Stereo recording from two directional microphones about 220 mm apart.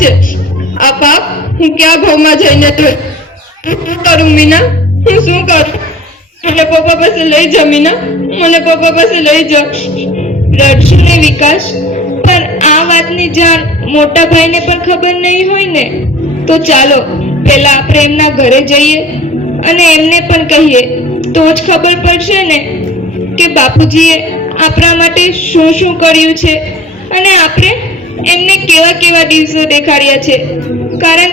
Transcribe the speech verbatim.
આ પાપ હું ક્યાં ભાવમાં જઈને તો શું કરું મીના? હું શું કરું? મને પપ્પા પાસે લઈ જા મીના, મને પપ્પા પાસે લઈ જા. રડશું નહીં વિકાસ, પણ આ વાતની જાણ મોટા ભાઈને પણ ખબર નહીં હોય ને. તો ચાલો પેલા આપણે એમના ઘરે જઈએ અને એમને પણ કહીએ, તો જ ખબર પડશે ને કે બાપુજીએ આપણા માટે શું શું કર્યું છે અને આપણે એમને કેવા કેવા દિવસો દેખાડ્યા છે. કારણ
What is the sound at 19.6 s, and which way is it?
A woman's voice, 30° left (ahead or behind).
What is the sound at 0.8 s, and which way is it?
A woman's voice, 40° left (ahead or behind).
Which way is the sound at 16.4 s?
30° left (ahead or behind).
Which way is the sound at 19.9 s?
30° left (ahead or behind).